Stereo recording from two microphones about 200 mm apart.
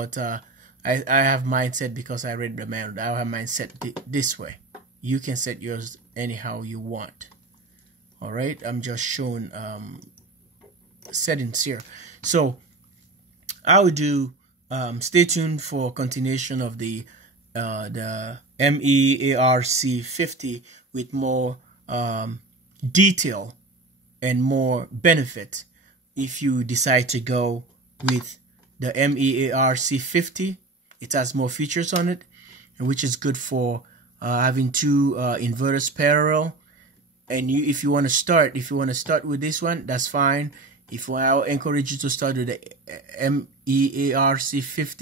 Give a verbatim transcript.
But uh, I, I have mine set because I read the manual. I have mine set th this way. You can set yours anyhow you want. Alright, I'm just showing um, settings here. So I will do, um, stay tuned for continuation of the uh, the M E A R C fifty with more um, detail and more benefit if you decide to go with the M E A R C fifty. It has more features on it, which is good for uh, having two uh, inverters parallel. And you, if you want to start, if you want to start with this one, that's fine. If I encourage you to start with the M E A R C fifty.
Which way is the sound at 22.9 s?
35° right (ahead or behind).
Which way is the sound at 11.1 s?
40° right (ahead or behind).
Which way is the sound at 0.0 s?
40° right (ahead or behind).